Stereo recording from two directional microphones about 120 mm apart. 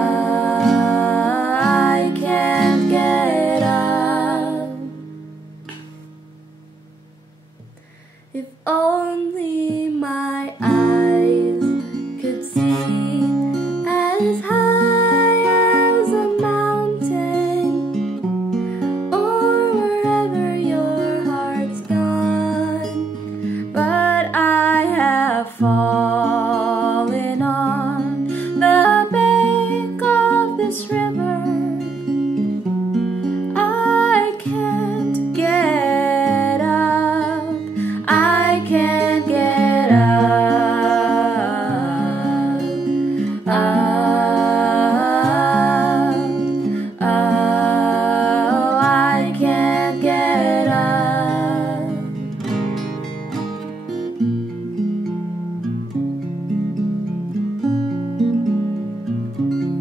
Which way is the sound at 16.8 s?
15° left (ahead or behind).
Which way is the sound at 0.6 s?
5° left (ahead or behind).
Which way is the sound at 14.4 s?
15° left (ahead or behind).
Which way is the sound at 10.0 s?
15° left (ahead or behind).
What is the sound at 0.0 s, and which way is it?
Music, 15° left (ahead or behind).